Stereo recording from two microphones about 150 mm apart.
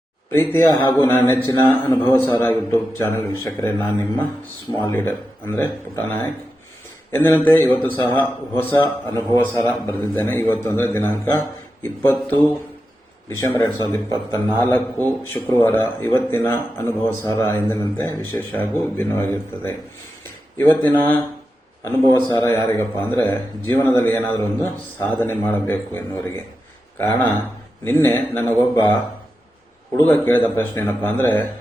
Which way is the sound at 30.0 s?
15° left (ahead or behind).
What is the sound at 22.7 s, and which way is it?
A man's voice, 20° left (ahead or behind).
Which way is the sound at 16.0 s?
15° left (ahead or behind).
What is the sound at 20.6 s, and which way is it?
A man's voice, 15° left (ahead or behind).